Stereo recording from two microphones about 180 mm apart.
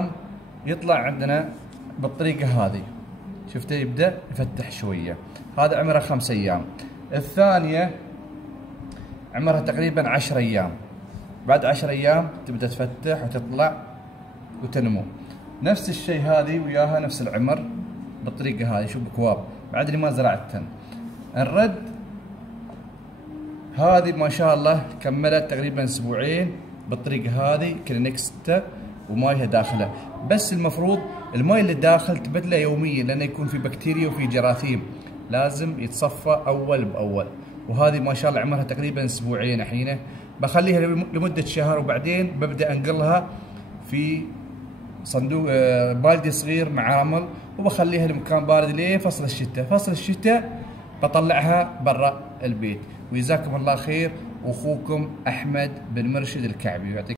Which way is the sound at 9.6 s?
60° right (ahead or behind).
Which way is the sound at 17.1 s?
60° right (ahead or behind).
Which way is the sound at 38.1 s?
55° right (ahead or behind).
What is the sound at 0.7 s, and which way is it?
A man's voice, 55° right (ahead or behind).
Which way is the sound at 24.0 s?
60° right (ahead or behind).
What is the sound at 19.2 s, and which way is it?
A man's voice, 55° right (ahead or behind).